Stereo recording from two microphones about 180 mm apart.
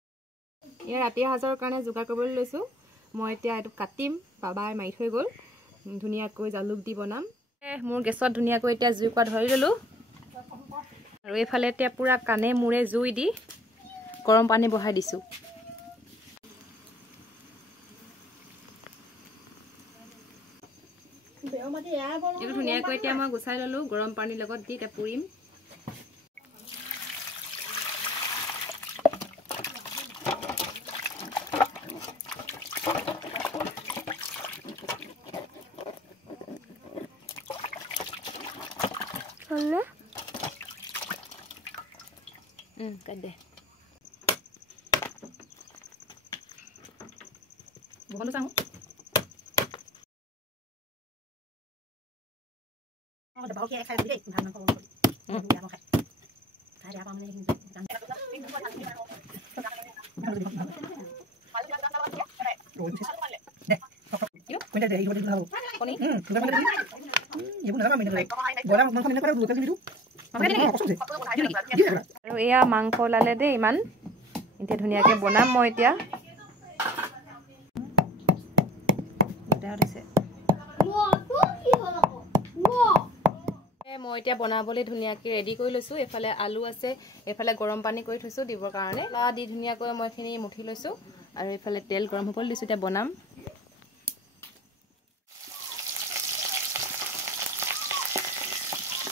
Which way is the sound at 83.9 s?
25° left (ahead or behind).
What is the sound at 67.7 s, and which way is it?
Speech, 65° right (ahead or behind).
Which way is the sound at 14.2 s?
20° left (ahead or behind).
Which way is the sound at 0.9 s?
15° right (ahead or behind).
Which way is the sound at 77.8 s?
Centre (ahead or behind).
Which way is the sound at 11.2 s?
Centre (ahead or behind).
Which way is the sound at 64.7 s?
65° right (ahead or behind).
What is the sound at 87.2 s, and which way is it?
A woman's voice, 20° left (ahead or behind).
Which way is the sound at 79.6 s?
5° right (ahead or behind).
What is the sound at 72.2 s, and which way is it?
Speech, 5° right (ahead or behind).